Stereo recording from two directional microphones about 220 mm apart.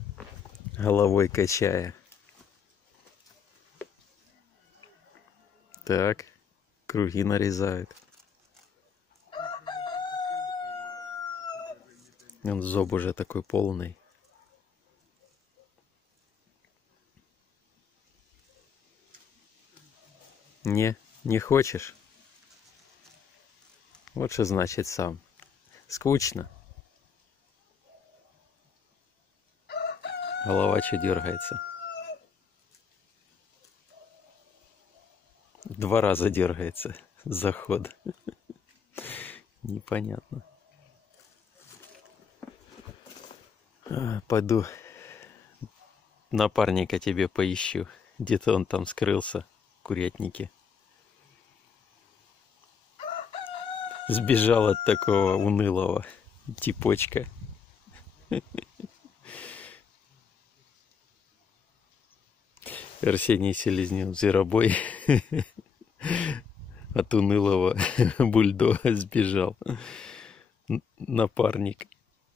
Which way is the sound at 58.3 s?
5° left (ahead or behind).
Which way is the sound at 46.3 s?
Centre (ahead or behind).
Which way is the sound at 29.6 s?
50° left (ahead or behind).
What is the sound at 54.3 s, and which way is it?
Speech, 10° left (ahead or behind).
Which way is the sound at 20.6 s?
15° left (ahead or behind).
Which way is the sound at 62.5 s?
10° left (ahead or behind).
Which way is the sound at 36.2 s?
10° left (ahead or behind).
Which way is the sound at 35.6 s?
10° left (ahead or behind).